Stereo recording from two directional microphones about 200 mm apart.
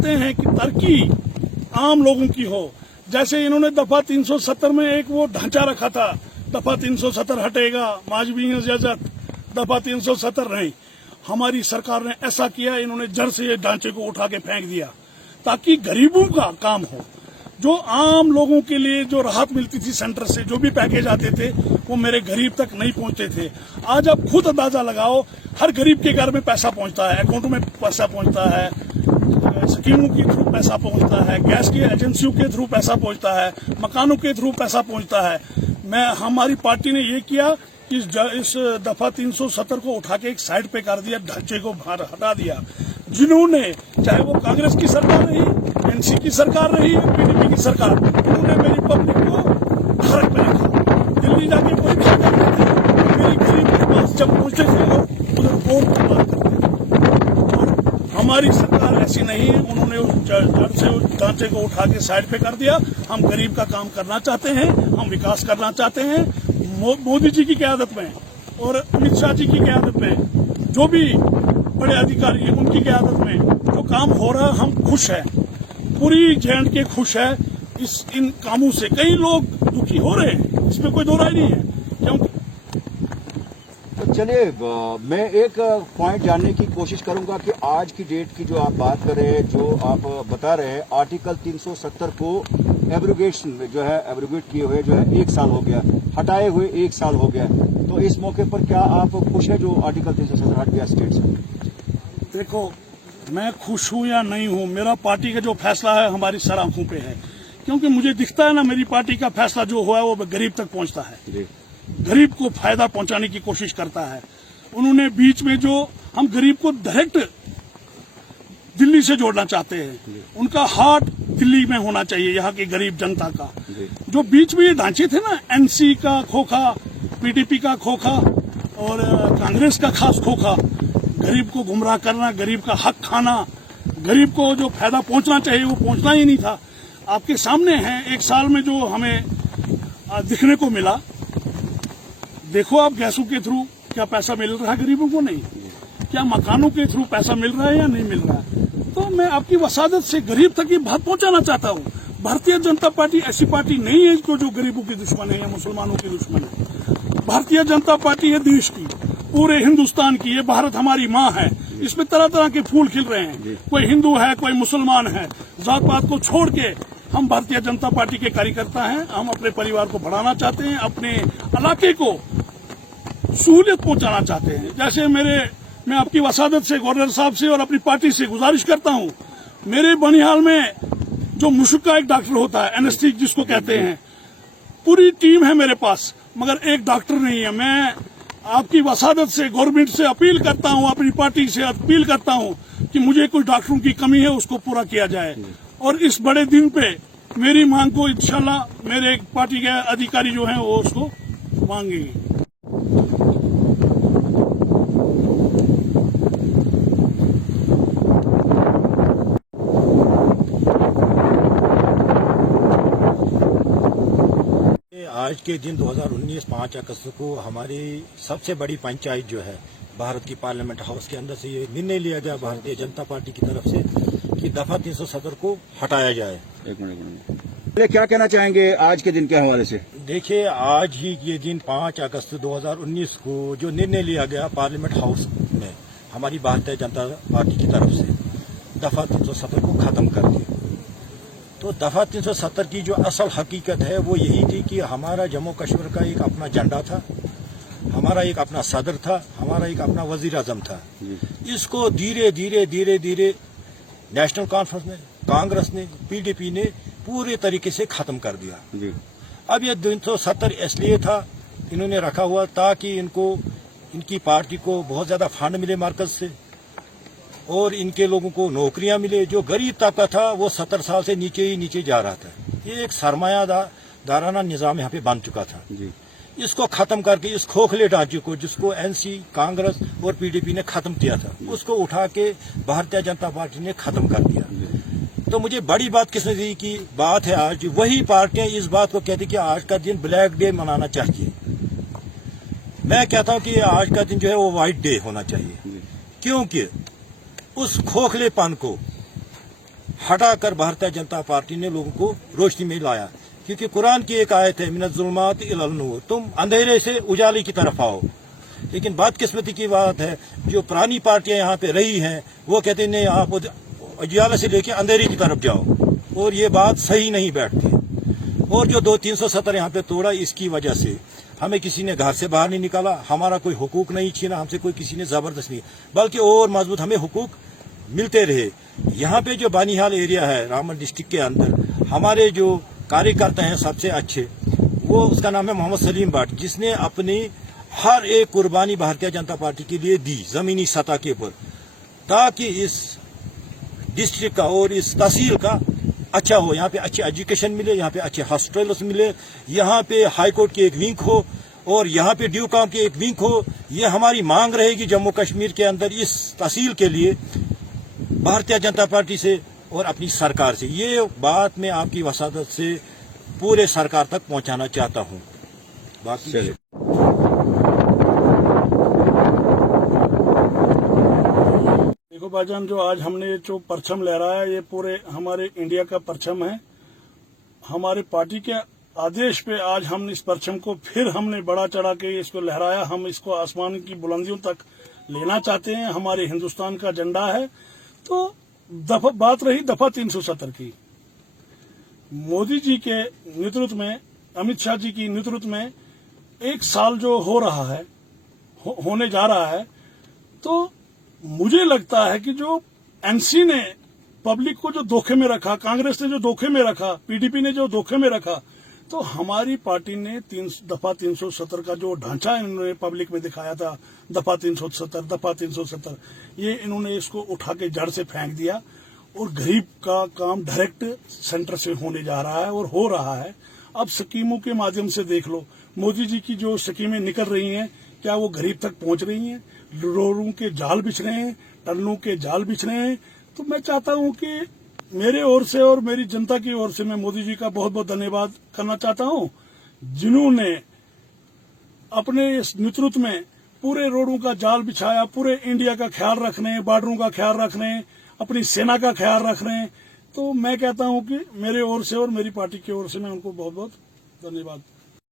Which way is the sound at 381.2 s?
Centre (ahead or behind).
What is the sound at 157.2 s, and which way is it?
Speech, 10° right (ahead or behind).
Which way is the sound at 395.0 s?
10° right (ahead or behind).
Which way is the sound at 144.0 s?
10° right (ahead or behind).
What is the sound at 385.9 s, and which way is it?
Speech, 10° right (ahead or behind).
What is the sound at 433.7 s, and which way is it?
Speech, 10° right (ahead or behind).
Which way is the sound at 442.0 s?
10° right (ahead or behind).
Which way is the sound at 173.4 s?
10° right (ahead or behind).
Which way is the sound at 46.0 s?
Centre (ahead or behind).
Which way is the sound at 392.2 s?
10° right (ahead or behind).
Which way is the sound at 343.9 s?
Centre (ahead or behind).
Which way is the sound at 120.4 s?
Centre (ahead or behind).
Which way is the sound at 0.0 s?
Centre (ahead or behind).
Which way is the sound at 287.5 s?
5° right (ahead or behind).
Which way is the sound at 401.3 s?
10° right (ahead or behind).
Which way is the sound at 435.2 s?
10° right (ahead or behind).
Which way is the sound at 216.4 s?
Centre (ahead or behind).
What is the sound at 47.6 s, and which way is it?
Speech, centre (ahead or behind).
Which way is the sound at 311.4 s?
5° right (ahead or behind).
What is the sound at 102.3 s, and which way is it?
Speech, 15° left (ahead or behind).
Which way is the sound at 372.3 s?
10° right (ahead or behind).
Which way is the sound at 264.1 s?
5° right (ahead or behind).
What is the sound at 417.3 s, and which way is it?
Speech, 10° right (ahead or behind).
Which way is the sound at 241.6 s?
5° right (ahead or behind).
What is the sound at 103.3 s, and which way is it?
A man's voice, centre (ahead or behind).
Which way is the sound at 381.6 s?
10° right (ahead or behind).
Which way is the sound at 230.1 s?
5° right (ahead or behind).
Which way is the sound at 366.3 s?
60° right (ahead or behind).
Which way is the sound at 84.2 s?
Centre (ahead or behind).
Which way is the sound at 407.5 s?
10° right (ahead or behind).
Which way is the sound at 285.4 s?
5° right (ahead or behind).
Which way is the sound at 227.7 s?
55° right (ahead or behind).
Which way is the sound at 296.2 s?
5° right (ahead or behind).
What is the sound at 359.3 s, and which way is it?
Speech, 5° right (ahead or behind).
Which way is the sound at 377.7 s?
10° right (ahead or behind).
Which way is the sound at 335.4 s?
5° right (ahead or behind).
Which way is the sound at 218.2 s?
5° right (ahead or behind).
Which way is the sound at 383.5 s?
5° right (ahead or behind).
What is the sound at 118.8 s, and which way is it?
A man's voice, centre (ahead or behind).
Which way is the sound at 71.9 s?
Centre (ahead or behind).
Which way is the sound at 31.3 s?
Centre (ahead or behind).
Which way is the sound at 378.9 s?
10° right (ahead or behind).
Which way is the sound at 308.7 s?
5° right (ahead or behind).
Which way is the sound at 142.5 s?
Centre (ahead or behind).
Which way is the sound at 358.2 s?
Centre (ahead or behind).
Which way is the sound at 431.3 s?
10° right (ahead or behind).